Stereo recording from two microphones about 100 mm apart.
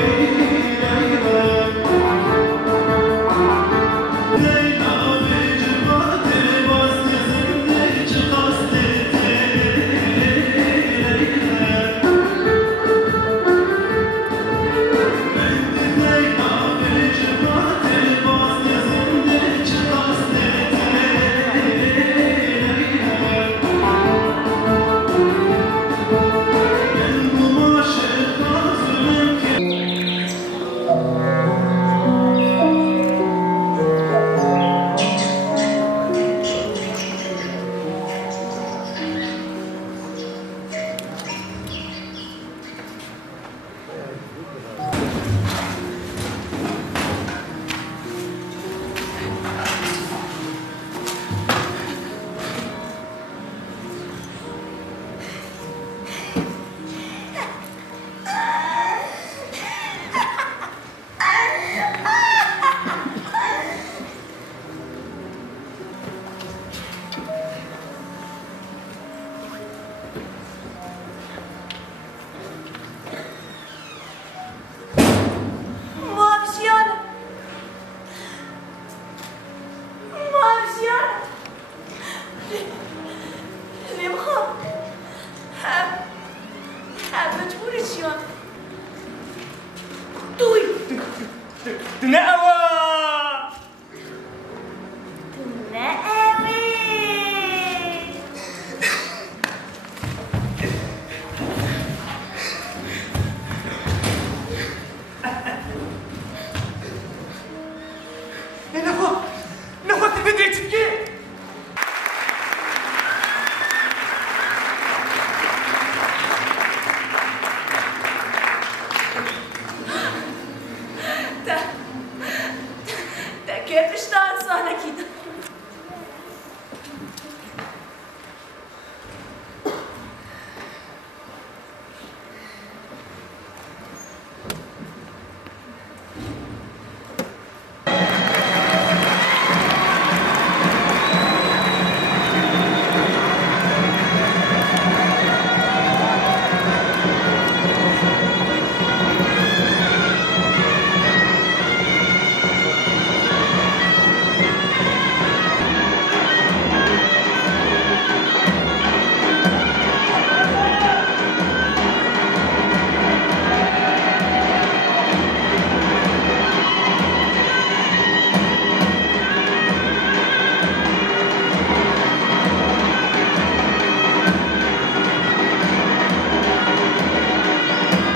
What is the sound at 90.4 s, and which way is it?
A woman's voice, 15° right (ahead or behind).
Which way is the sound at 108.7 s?
10° right (ahead or behind).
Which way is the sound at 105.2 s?
15° right (ahead or behind).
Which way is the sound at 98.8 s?
Centre (ahead or behind).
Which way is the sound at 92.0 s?
Centre (ahead or behind).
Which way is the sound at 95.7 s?
15° right (ahead or behind).